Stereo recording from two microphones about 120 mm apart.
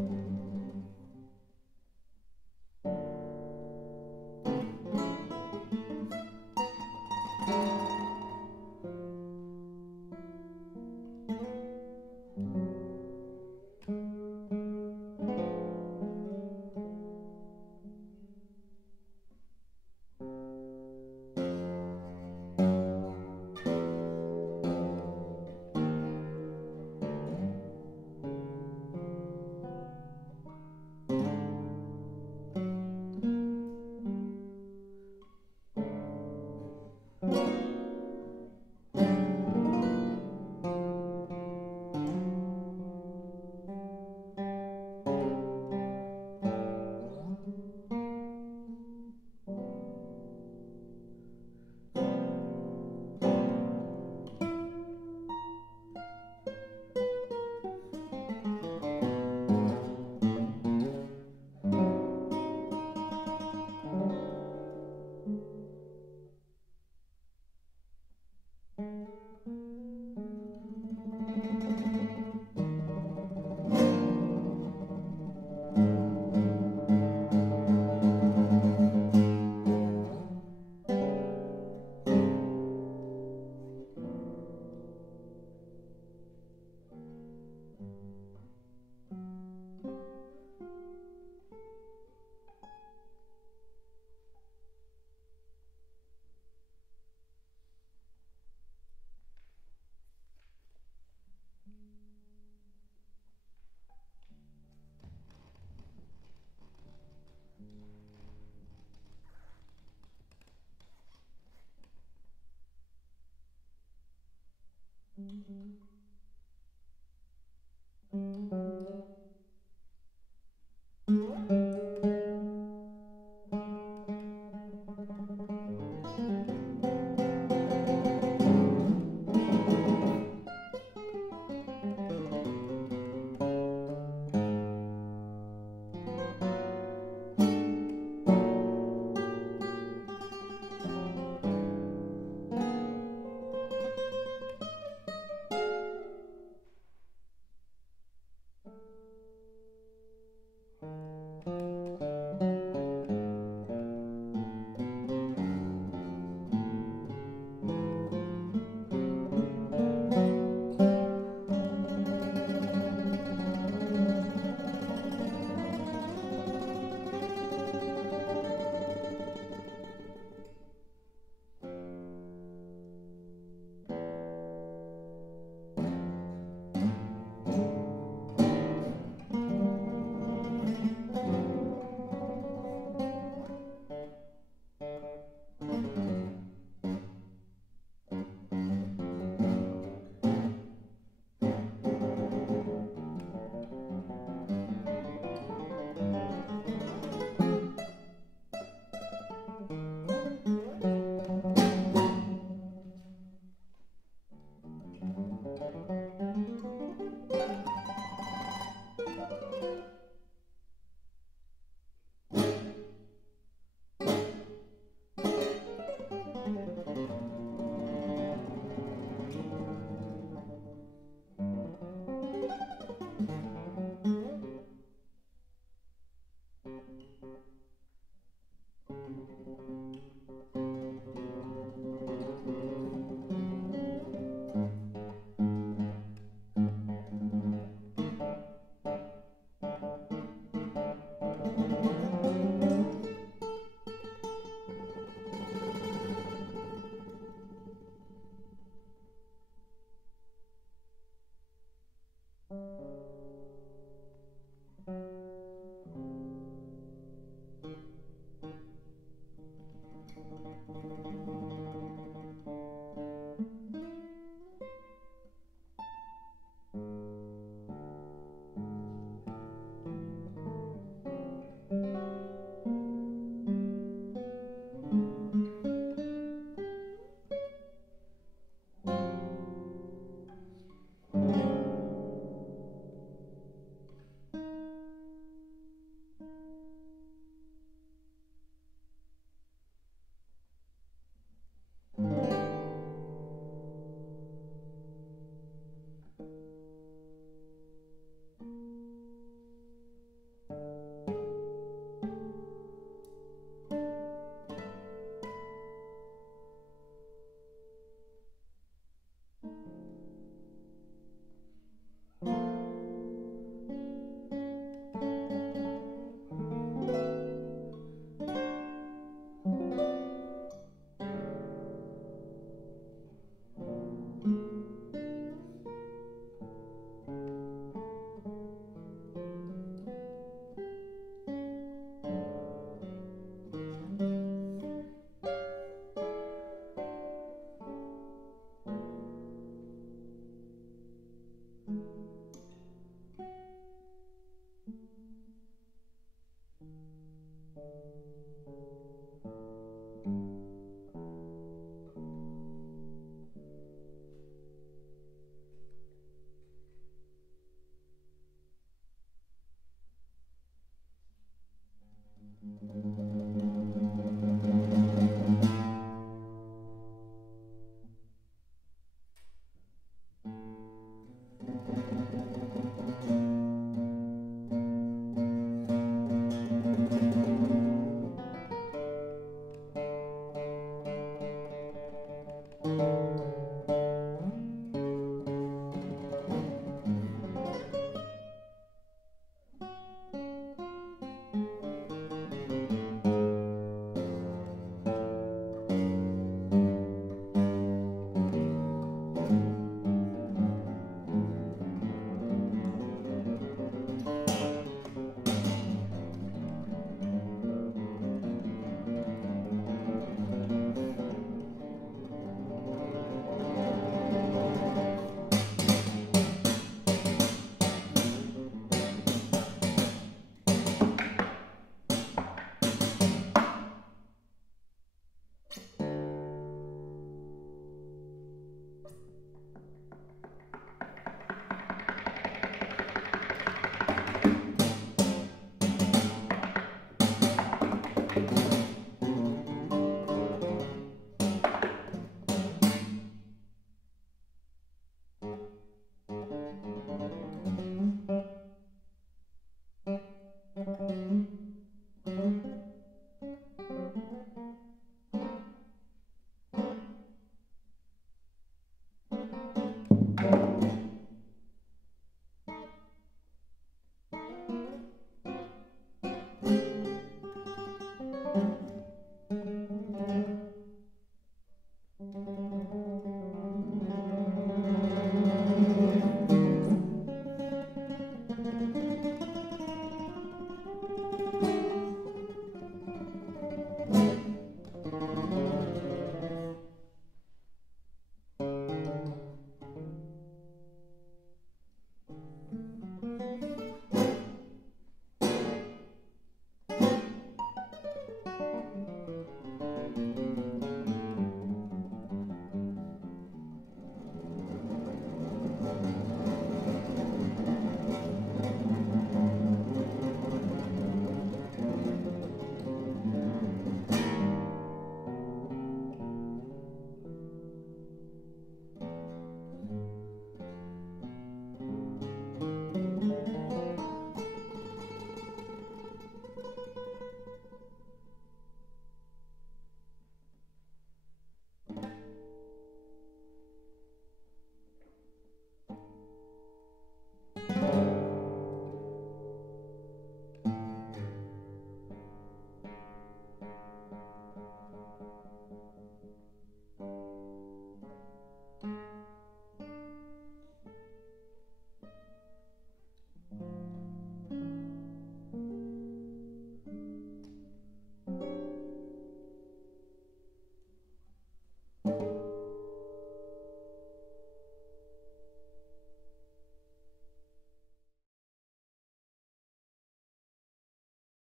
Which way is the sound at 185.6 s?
30° right (ahead or behind).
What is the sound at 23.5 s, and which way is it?
Music, 25° right (ahead or behind).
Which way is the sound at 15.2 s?
25° right (ahead or behind).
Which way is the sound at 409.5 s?
25° right (ahead or behind).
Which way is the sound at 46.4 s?
30° left (ahead or behind).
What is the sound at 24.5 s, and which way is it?
Music, 30° left (ahead or behind).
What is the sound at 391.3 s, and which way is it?
Music, 30° right (ahead or behind).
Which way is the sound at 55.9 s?
30° right (ahead or behind).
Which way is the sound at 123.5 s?
30° left (ahead or behind).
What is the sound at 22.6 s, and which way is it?
Music, 30° left (ahead or behind).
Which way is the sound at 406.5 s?
30° left (ahead or behind).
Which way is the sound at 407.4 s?
25° right (ahead or behind).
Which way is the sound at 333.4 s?
30° right (ahead or behind).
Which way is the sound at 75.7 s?
25° right (ahead or behind).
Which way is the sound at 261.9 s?
30° right (ahead or behind).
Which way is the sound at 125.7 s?
30° right (ahead or behind).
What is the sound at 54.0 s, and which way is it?
Music, 20° right (ahead or behind).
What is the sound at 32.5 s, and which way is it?
Music, 25° right (ahead or behind).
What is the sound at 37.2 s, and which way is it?
Music, 30° left (ahead or behind).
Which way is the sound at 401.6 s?
30° right (ahead or behind).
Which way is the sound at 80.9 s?
30° right (ahead or behind).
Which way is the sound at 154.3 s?
30° right (ahead or behind).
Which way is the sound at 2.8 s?
30° left (ahead or behind).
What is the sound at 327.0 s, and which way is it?
Guitar, 25° left (ahead or behind).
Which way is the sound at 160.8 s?
30° right (ahead or behind).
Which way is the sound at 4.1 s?
45° left (ahead or behind).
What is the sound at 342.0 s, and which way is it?
Music, 15° right (ahead or behind).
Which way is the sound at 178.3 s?
25° right (ahead or behind).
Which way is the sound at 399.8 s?
30° left (ahead or behind).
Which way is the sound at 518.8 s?
25° right (ahead or behind).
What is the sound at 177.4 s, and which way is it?
Music, 30° left (ahead or behind).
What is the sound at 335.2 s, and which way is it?
Music, 30° right (ahead or behind).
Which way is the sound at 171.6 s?
25° right (ahead or behind).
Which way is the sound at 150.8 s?
30° left (ahead or behind).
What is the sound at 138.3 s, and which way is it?
Music, 35° left (ahead or behind).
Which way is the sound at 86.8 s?
25° right (ahead or behind).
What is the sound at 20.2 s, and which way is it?
Music, 25° left (ahead or behind).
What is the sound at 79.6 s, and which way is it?
Music, 30° left (ahead or behind).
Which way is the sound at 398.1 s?
30° left (ahead or behind).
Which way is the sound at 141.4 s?
30° right (ahead or behind).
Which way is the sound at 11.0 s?
30° right (ahead or behind).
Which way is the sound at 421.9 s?
25° right (ahead or behind).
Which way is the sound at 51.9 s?
30° right (ahead or behind).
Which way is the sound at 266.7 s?
25° left (ahead or behind).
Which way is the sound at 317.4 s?
30° right (ahead or behind).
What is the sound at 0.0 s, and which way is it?
Music, 30° left (ahead or behind).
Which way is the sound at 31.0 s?
25° right (ahead or behind).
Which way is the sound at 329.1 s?
25° right (ahead or behind).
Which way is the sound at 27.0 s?
30° left (ahead or behind).